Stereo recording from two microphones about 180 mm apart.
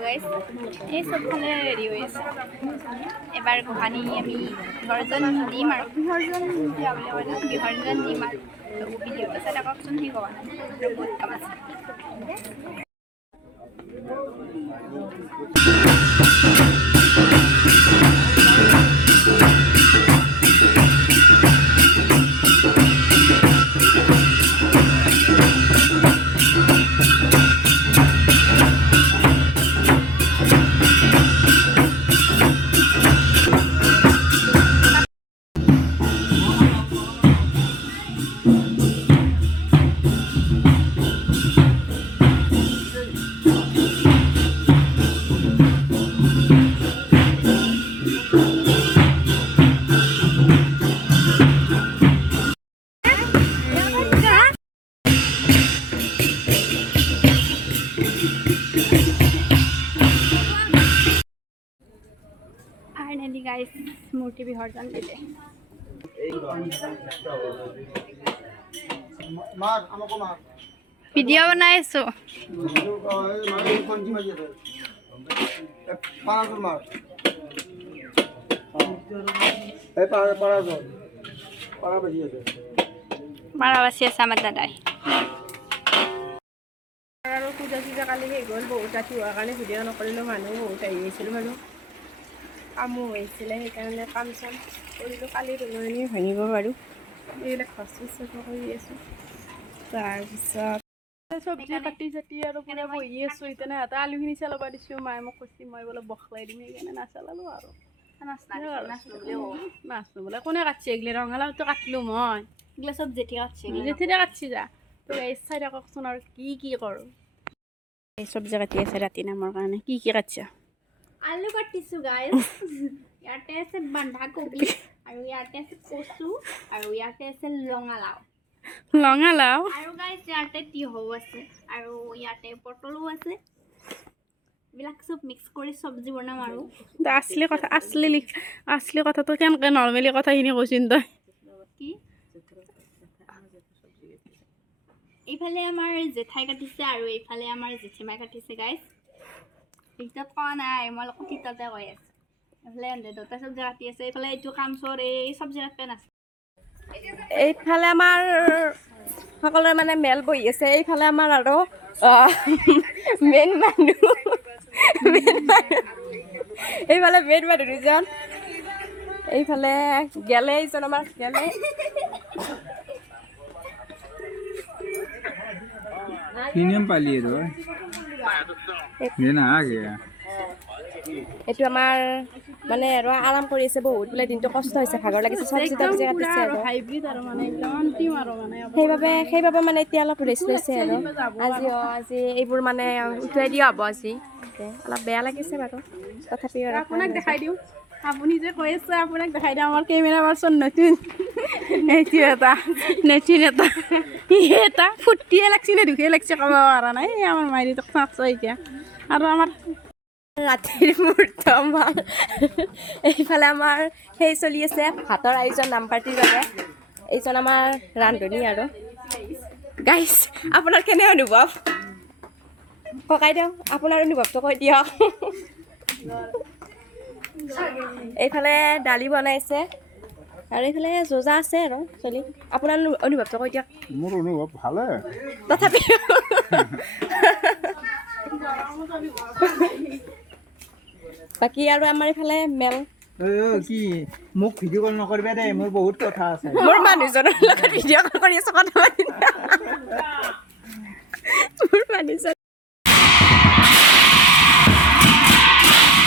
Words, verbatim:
guys এই সবখানে ready হয়েছে এবার গোহানি আমি বিসর্জন দিম আর বিসর্জন দিয়া বলে হয় না বিসর্জন দিম আর ভিডিওটা সেটা কখন ঠিক হবে না বহুত কাম আছে फाइनली गाइस मूर्ति विसर्जन दिले वीडियो बनाइছো मारा बासी আছে আমার দাদাই আৰু পূজা পূজা কালি হে গল বহুত ৰাতি হোৱাৰ কাৰণে ভিডিও নকৰিলো মানুহ বহুত আহি আছিল মানুহ কামো হৈছিলে সেইকাৰণে কাম চাম কৰিলোঁ কালি ৰুলনি ভাঙিব পাৰোঁ এইবিলাক খৰচ চফা কৰি আছোঁ তাৰপিছত চব্জি কাটি চাটি আৰু পুৰা বহি আছোঁ এতিয়া এটা আলুখিনি চালাব দিছোঁ মায়ে মোক কৈছে মই বোলে বখলাই দিম সেইকাৰণে নাচালালোঁ আৰু নাচনো বোলে কোনে কাটছে এইগিলা ৰঙালাওটো কাটিলোঁ মই এইগিলা চব জেঠি কাটছে জেঠিৰে কাটছি যা তো এই চাই থাককচোন আৰু কি কি কৰোঁ এই চব্জি কাটি আছে ৰাতি নামৰ কাৰণে কি কি কাটছা आलू काटिसु गाइस याते আছে বন্ধাকবি আৰু ইয়াতে আছে কচু আৰু ইয়াতে আছে লঙালাও লঙালাও আৰু গাইস ইয়াতে তিহৌ আছে আৰু ইয়াতে পটলো আছে বিলাক সব মিক্স কৰি সবজি বনাম আৰু আসলি কথা আসলি আসলি কথা তো কেনকে নরমালি কথাখিনি কৈছিন তই কি এইফালে আমাৰ জেঠাই কাটিছে আৰু এইফালে আমাৰ জেঠিমাই কাটিছে গাইস এটা কোৱা নাই মই লকটিতাতে কৈ আছে এফালে দুটা সবজি কাটি আছে এইফালে এইটো কাম চৰ এই সবজি কাটে আছে এইফালে আমাৰ সকলোৰে মানে মেল বহি আছে এইফালে আমাৰ আৰু মেন মানুহ এইফালে মেন মানুহ দুজন এইফালে গেলে এইজন আমাৰ গেলে প্রিমিয়াম পালিয়ে रो ये ना आ गया এটো আমাৰ মানে আৰু আৰাম কৰি আছে বহুত বলে দিনটো কষ্ট হৈছে ভাগৰ লাগিছে সবজি তবজি কাটিছে আৰু হাইব্ৰিড আৰু মানে একদম অন্তিম আৰু মানে সেইভাবে সেইভাবে মানে এতিয়া অলপ ৰেষ্ট লৈছে আৰু আজি আজি এইবোৰ মানে উঠাই দিয়া হ'ব আজি অলপ বেয়া লাগিছে বাৰু তথাপি আৰু আপোনাক দেখাই দিও আপুনি যে কৈ আছে আপোনাক দেখাই দিও আমাৰ কেমেৰা পাৰসন নতুন এইটো এটা নতুন এটা এটা ফুটিয়ে লাগছে নে দুখে লাগছে কব পাৰা নাই আমাৰ মাইৰি তো খাচ্ছে এতিয়া আৰু আমাৰ ৰাতিৰ মুহূৰ্ত আমাৰ এইফালে আমাৰ সেই চলি আছে ভাতৰ আয়োজন নাম পাৰ্টিৰ বাবে এইজন আমাৰ ৰান্ধনী আৰু গাইস আপোনাৰ কেনে অনুভৱ ককাই দিও আপোনাৰ অনুভৱটো কৈ দিয়ক এইফালে দালি বনাইছে আৰু এইফালে জোজা আছে আৰু চলি আপোনাৰ অনুভৱটো কৈ দিয়ক মোৰ অনুভৱ ভালে তথাপি বাকি আৰু আমাৰ ইফালে মেল কি মোক ভিডিও কল নকৰিবা দে মোৰ বহুত কথা আছে মোৰ মানুহজনৰ লগত ভিডিও কল কৰি আছে কথা পাতি মোৰ মানুহজন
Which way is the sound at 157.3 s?
Centre (ahead or behind).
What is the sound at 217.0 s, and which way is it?
Speech, 20° left (ahead or behind).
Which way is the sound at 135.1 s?
20° left (ahead or behind).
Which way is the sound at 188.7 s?
25° left (ahead or behind).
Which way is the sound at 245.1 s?
15° left (ahead or behind).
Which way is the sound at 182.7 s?
35° left (ahead or behind).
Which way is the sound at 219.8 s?
25° left (ahead or behind).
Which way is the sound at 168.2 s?
30° right (ahead or behind).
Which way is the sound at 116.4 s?
Centre (ahead or behind).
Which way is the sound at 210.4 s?
20° left (ahead or behind).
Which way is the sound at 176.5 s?
40° left (ahead or behind).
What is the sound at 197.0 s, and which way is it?
A woman's voice, 5° right (ahead or behind).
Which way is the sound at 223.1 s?
35° left (ahead or behind).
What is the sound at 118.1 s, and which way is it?
Speech, 10° left (ahead or behind).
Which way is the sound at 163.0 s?
30° left (ahead or behind).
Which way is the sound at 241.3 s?
30° left (ahead or behind).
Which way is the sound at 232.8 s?
30° left (ahead or behind).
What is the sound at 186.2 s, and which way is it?
A woman's voice, 10° left (ahead or behind).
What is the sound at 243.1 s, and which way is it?
Speech, 60° left (ahead or behind).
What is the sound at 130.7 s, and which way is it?
Speech, 25° left (ahead or behind).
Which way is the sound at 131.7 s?
5° left (ahead or behind).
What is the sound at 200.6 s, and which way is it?
A woman's voice, centre (ahead or behind).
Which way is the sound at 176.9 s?
30° left (ahead or behind).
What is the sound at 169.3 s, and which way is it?
Speech, 20° left (ahead or behind).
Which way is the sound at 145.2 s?
40° left (ahead or behind).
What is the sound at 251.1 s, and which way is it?
Speech, 20° left (ahead or behind).